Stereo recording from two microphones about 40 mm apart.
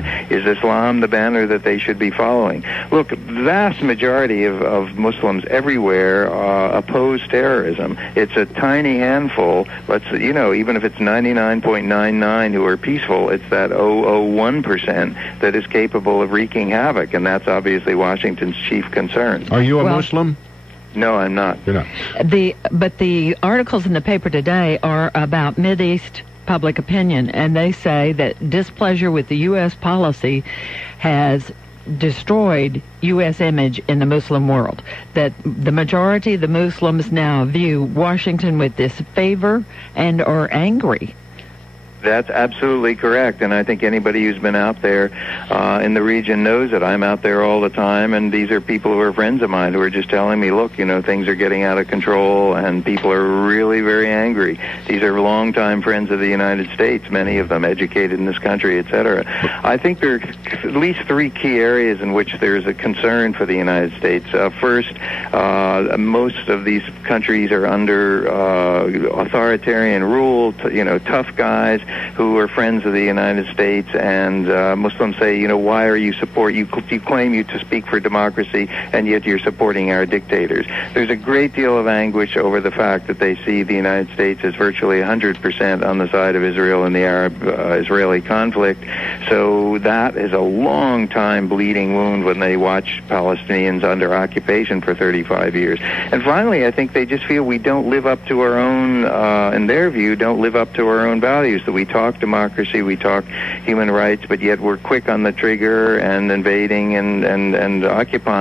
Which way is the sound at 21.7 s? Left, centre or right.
Centre.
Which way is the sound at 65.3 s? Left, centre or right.
Left.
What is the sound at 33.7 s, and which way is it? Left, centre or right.
A man's voice, centre.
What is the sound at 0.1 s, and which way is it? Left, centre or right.
Speech, centre.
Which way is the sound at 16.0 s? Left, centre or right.
Left.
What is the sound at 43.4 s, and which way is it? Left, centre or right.
Speech, centre.